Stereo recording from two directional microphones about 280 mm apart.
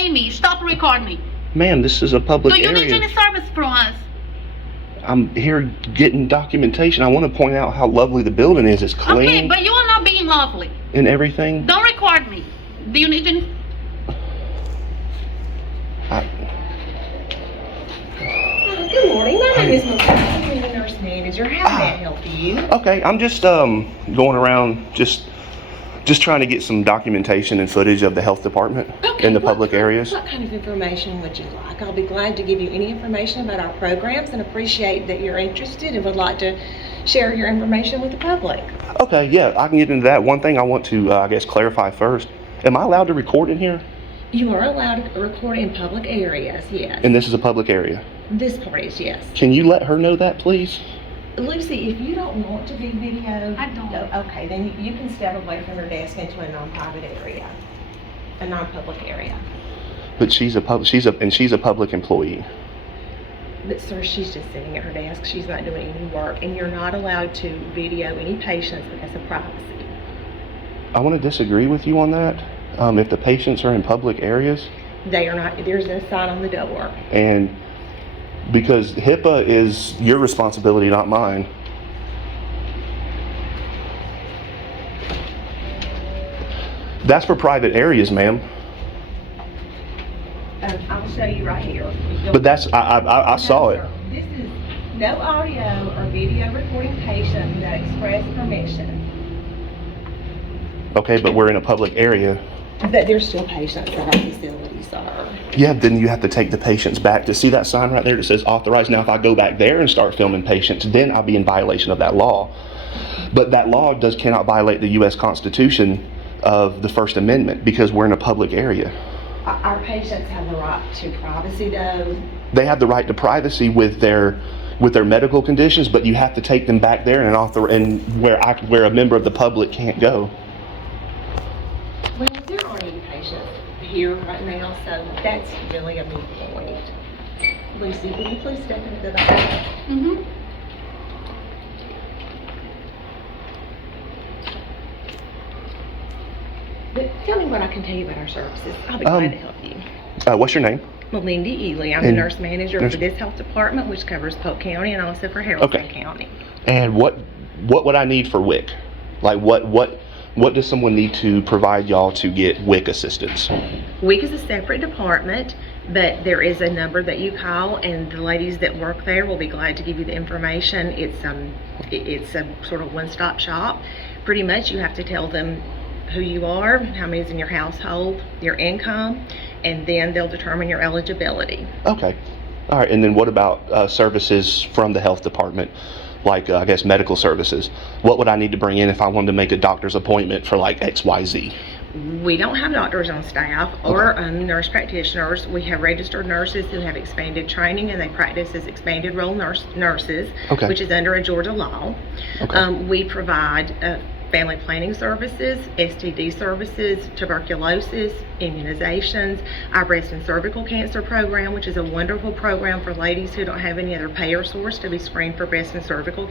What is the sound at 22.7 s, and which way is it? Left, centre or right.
Speech, centre.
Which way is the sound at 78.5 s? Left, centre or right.
Right.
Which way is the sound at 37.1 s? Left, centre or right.
Centre.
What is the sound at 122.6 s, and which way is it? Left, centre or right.
Speech, centre.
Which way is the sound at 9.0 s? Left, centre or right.
Right.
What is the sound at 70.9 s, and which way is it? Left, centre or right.
Speech, right.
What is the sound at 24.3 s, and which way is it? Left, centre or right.
Speech, centre.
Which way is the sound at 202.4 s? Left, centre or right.
Centre.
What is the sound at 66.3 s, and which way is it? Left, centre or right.
Speech, centre.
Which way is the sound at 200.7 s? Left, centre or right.
Centre.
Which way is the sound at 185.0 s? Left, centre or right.
Centre.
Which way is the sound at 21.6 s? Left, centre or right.
Centre.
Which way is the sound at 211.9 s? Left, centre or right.
Centre.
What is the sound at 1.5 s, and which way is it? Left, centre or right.
A man's voice, centre.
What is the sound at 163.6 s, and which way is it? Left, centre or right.
A woman's voice, centre.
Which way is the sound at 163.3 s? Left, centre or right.
Right.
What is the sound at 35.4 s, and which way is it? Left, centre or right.
Speech, centre.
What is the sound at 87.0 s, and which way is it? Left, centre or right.
Speech, centre.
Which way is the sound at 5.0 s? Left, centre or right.
Centre.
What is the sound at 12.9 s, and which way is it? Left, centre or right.
A man's voice, centre.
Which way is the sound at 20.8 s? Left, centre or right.
Centre.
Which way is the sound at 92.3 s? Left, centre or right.
Centre.